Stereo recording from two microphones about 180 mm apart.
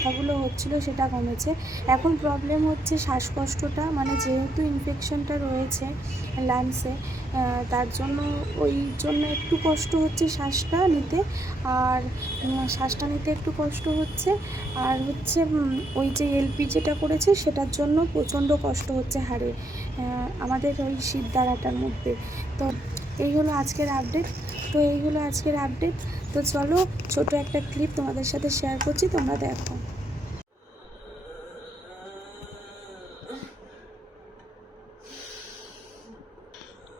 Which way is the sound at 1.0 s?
15° right (ahead or behind).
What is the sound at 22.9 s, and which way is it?
Speech, 15° right (ahead or behind).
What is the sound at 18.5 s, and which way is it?
Speech, 20° right (ahead or behind).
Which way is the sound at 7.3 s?
15° right (ahead or behind).